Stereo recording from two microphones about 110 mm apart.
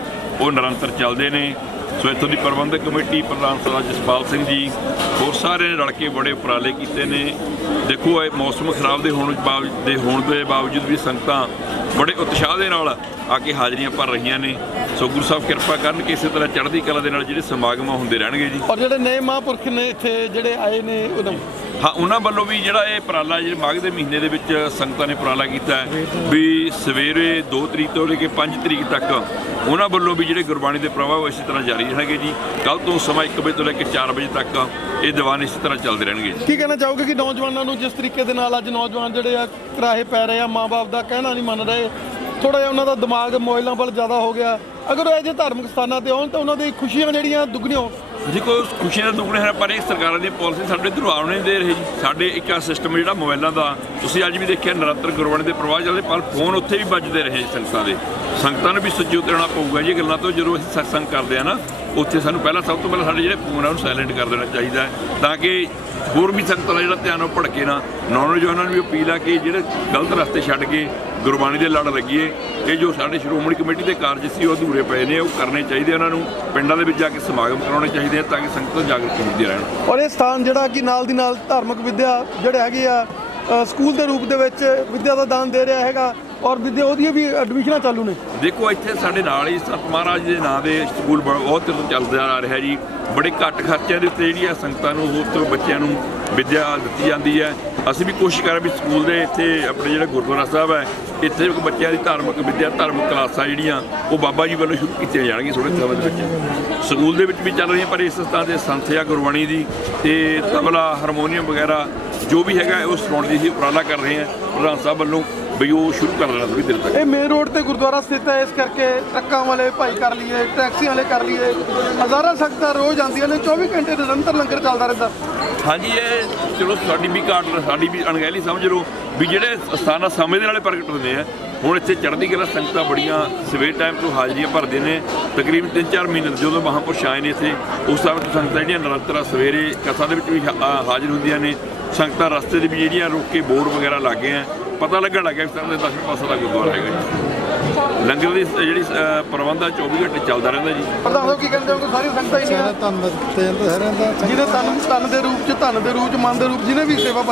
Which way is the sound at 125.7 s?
10° right (ahead or behind).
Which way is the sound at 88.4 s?
5° right (ahead or behind).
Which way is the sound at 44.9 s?
20° left (ahead or behind).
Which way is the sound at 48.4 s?
5° right (ahead or behind).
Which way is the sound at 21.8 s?
5° right (ahead or behind).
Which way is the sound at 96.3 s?
Centre (ahead or behind).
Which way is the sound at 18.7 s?
25° left (ahead or behind).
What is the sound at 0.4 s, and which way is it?
Speech, 10° right (ahead or behind).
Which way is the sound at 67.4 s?
Centre (ahead or behind).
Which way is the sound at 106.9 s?
Centre (ahead or behind).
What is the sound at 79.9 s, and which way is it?
Speech, 25° left (ahead or behind).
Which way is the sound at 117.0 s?
20° left (ahead or behind).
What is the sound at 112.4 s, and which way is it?
A man's voice, centre (ahead or behind).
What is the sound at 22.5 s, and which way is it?
A man's voice, 5° right (ahead or behind).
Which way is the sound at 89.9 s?
Centre (ahead or behind).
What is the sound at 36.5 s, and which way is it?
A man's voice, 35° left (ahead or behind).